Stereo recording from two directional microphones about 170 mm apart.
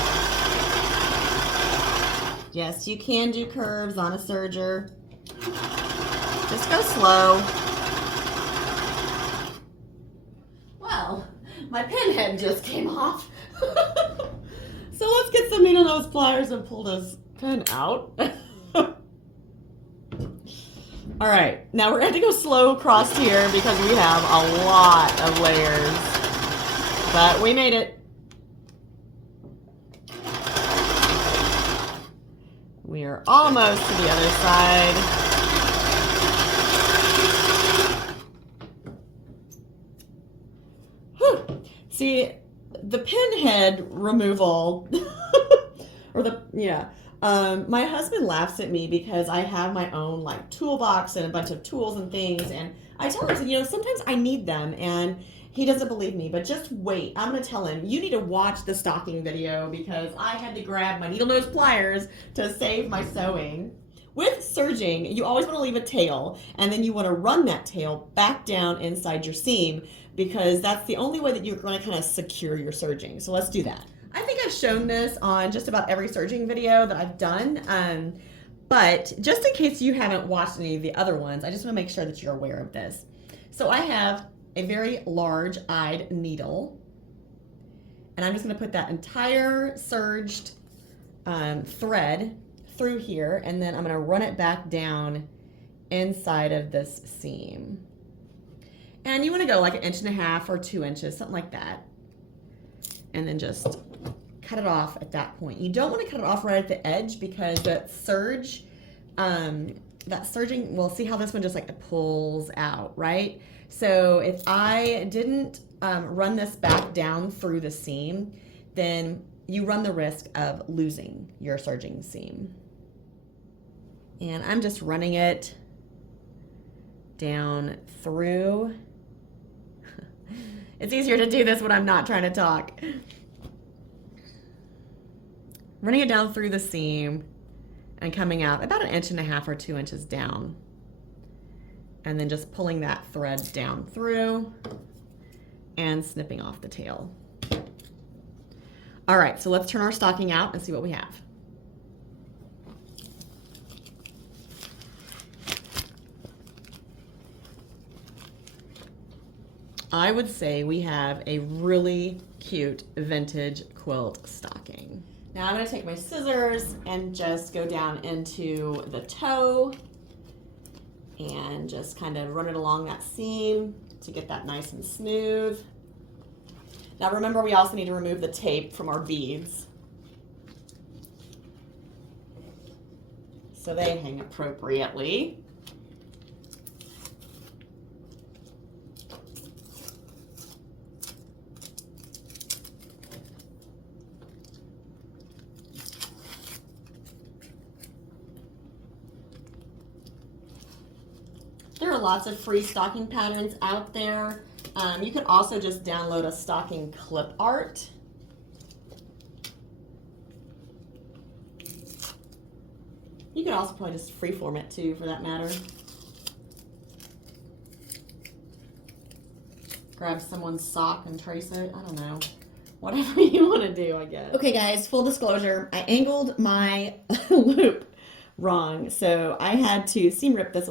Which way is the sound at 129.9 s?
55° right (ahead or behind).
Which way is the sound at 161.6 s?
70° right (ahead or behind).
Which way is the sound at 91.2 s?
75° right (ahead or behind).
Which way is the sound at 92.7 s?
50° right (ahead or behind).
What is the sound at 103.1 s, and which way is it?
A woman's voice, 70° right (ahead or behind).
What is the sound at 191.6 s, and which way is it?
Scissors, 20° right (ahead or behind).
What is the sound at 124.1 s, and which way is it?
Speech, 60° right (ahead or behind).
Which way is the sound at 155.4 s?
5° right (ahead or behind).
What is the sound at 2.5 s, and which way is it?
A woman's voice, 25° left (ahead or behind).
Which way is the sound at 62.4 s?
30° left (ahead or behind).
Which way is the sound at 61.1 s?
60° left (ahead or behind).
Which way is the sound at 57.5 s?
35° left (ahead or behind).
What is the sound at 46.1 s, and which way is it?
A woman's voice, 50° left (ahead or behind).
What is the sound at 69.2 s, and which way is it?
A woman's voice, 35° left (ahead or behind).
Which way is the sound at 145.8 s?
70° right (ahead or behind).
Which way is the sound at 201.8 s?
30° right (ahead or behind).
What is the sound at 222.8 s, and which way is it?
Speech, 30° right (ahead or behind).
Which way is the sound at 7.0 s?
20° left (ahead or behind).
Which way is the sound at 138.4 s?
65° right (ahead or behind).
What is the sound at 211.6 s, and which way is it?
Biting, 15° right (ahead or behind).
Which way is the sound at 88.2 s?
55° right (ahead or behind).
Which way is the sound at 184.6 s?
30° right (ahead or behind).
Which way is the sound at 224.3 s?
45° left (ahead or behind).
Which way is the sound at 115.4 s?
65° right (ahead or behind).